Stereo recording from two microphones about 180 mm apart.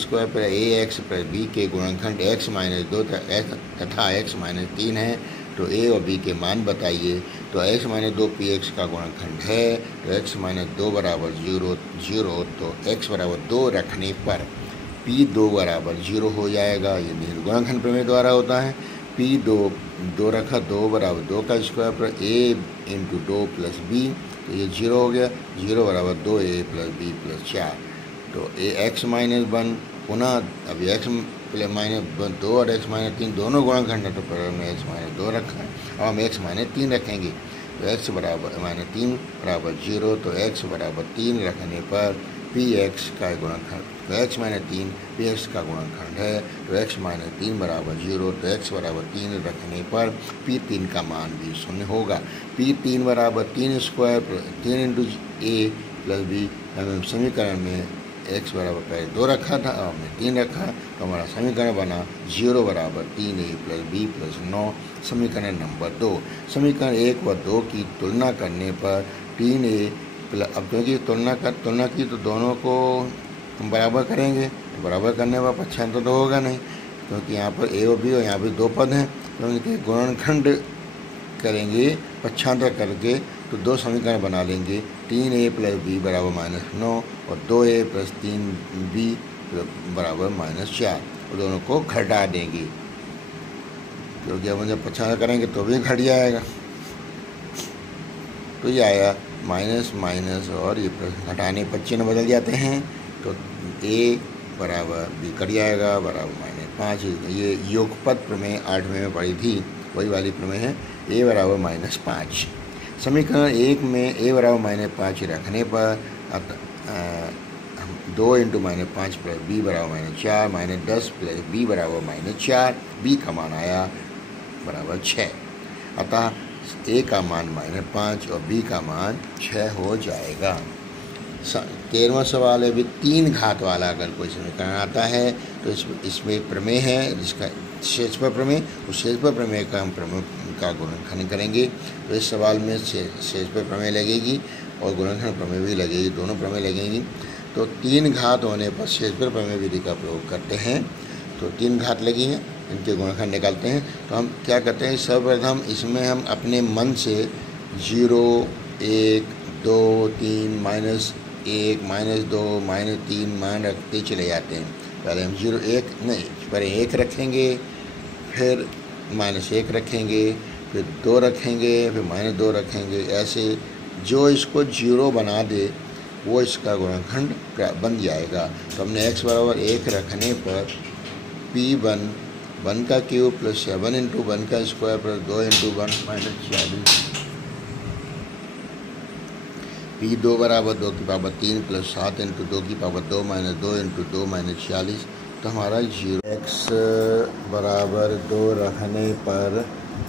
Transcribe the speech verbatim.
Square पर ए x plus B के गुणनखंड x minus दो तथा एक्स माइनस तीन है, तो ए और बी के मान बताइए। तो एक्स माइनस दो पी एक्स का गुणनखंड है, तो एक्स माइनस दो बराबर जीरो जीरो तो एक्स बराबर दो रखने पर पी दो बराबर जीरो हो जाएगा। ये निर्गुणनखंड प्रमेय द्वारा होता है। पी दो दो रखा, दो बराबर दो का स्क्वायर पर ए इंटू दो प्लस बी, तो ये जीरो हो गया। जीरो बराबर दो ए प्लस बी प्लस चार, तो ए एक्स माइनस वन पुनः अभी एक्स प्लस माइनस दो और एक्स माइनस तीन दोनों गुणनखंड है, तो प्रयोग में एक्स माइनस दो रखा है। अब हम एक्स माइनस तीन रखेंगे, तो एक्स बराबर माइनस तीन बराबर जीरो, तो एक्स बराबर तीन रखने पर पी एक्स का गुणनखंड, तो एक्स माइनस तीन पी एक्स का गुणनखंड है, तो एक्स माइनस तीन बराबर जीरो, तो एक्स बराबर तीन रखने पर पी तीन का मान भी शून्य होगा। पी तीन बराबर तीन स्क्वायर तीन इंटू ए प्लस बी, हमें समीकरण में एक्स बराबर पहले दो रखा था, अब हमने तीन रखा, तो हमारा समीकरण बना जीरो बराबर तीन ए प्लस बी प्लस नौ। समीकरण नंबर दो, समीकरण एक व दो की तुलना करने पर तीन ए प्लस, अब क्योंकि तुलना कर तुलना की तो दोनों को हम बराबर करेंगे, तो बराबर करने पर पक्षांतर तो होगा नहीं, क्योंकि यहाँ पर ए और बी और यहाँ पर दो पद हैं, तो इनके गुणनखंड करेंगे पक्षांतर करके, तो दो समीकरण बना लेंगे। तीन ए प्लस बी बराबर माइनस नौ और दो ए प्लस तीन बी बराबर माइनस चार, और दोनों को घटा देंगे, क्योंकि अब जब पक्षांतर करेंगे तो भी घट जाएगा। तो ये आया माइनस माइनस और ये प्लस, घटाने पर चिन्ह बदल जाते हैं, तो ए बराबर बी कट जाएगा बराबर माइनस पाँच। ये योगपद प्रमेय आठवें में पढ़ी थी, वही वाली प्रमेय है। ए बराबर माइनस पाँच, समीकरण एक में ए बराबर माइनस पाँच रखने पर दो इंटू माइनस पाँच प्लस बी बराबर माइनस चार, माइनस दस प्लस बी बराबर माइनस चार, बी का मान आया बराबर छः। अतः ए का मान माइनस पाँच और बी का मान छः हो जाएगा। तेरहवां सवाल है, भी तीन घात वाला अगर कोई समीकरण आता है तो इस इसमें प्रमेय है जिसका शेषफल प्रमेय, उस शेषफल प्रमेय का हम प्रमेय का गुणनखंड करेंगे। तो इस सवाल में शेषफल प्रमेय लगेगी और गुणनखंड प्रमेय भी लगेगी, दोनों प्रमेय लगेंगी। तो तीन घात होने पर शेषफल प्रमेय विधि का प्रयोग करते हैं। तो तीन घात लगी हैं, इनके गुणनखंड निकालते हैं। तो हम क्या करते हैं, सर्वप्रथम इसमें हम अपने मन से जीरो एक दो तीन माइनस एक माइनस दो माइनस तीन मान रखते चले जाते हैं। पहले हम जीरो एक नहीं पहले एक रखेंगे, फिर माइनस एक रखेंगे, फिर दो रखेंगे, फिर माइनस दो रखेंगे। ऐसे जो इसको जीरो बना दे वो इसका गुणनखंड बन जाएगा। तो हमने एक्स बराबर एक रखने पर पी वन वन का cube plus seven into one का स्क्वायर प्लस दो इंटू वन माइनस चालीस, पी दो बराबर दो की पावर तीन प्लस सात इंटू दो की पावर दो माइनस दो इंटू दो माइनस छियालीस। तो हमारा जीरो एक्स बराबर दो रखने पर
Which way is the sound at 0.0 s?
5° left (ahead or behind).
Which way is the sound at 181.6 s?
Centre (ahead or behind).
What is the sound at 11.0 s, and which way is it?
A man's voice, centre (ahead or behind).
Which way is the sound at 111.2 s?
5° left (ahead or behind).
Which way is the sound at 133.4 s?
5° left (ahead or behind).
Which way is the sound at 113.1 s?
Centre (ahead or behind).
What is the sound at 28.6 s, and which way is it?
Speech, centre (ahead or behind).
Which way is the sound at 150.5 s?
5° left (ahead or behind).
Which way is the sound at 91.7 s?
5° left (ahead or behind).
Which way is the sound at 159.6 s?
20° left (ahead or behind).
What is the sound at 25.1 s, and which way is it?
Speech, centre (ahead or behind).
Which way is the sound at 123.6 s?
25° left (ahead or behind).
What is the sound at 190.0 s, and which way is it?
Speech, 5° left (ahead or behind).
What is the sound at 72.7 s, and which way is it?
Speech, 25° left (ahead or behind).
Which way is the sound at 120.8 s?
25° left (ahead or behind).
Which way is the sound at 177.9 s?
Centre (ahead or behind).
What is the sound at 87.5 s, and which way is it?
Speech, 5° left (ahead or behind).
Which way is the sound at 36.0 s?
Centre (ahead or behind).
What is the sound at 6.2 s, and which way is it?
A man's voice, centre (ahead or behind).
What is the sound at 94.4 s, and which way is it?
Speech, centre (ahead or behind).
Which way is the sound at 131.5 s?
5° left (ahead or behind).